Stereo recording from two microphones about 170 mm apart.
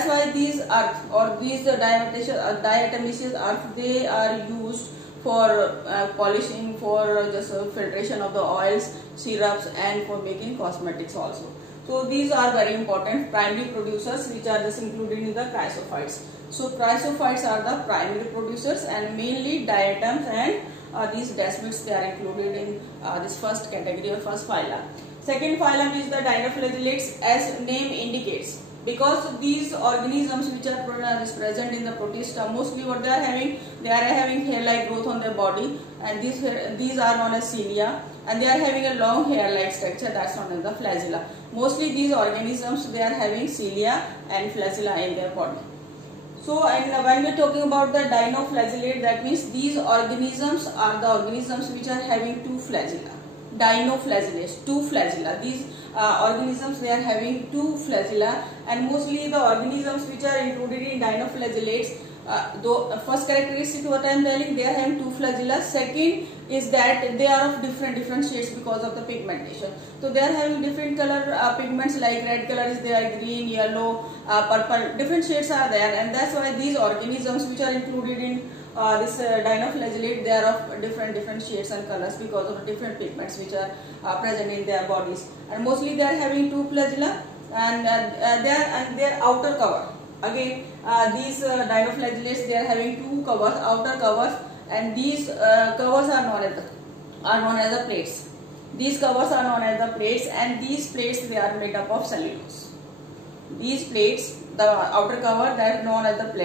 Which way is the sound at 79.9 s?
25° right (ahead or behind).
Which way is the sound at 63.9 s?
25° right (ahead or behind).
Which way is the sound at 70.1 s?
25° right (ahead or behind).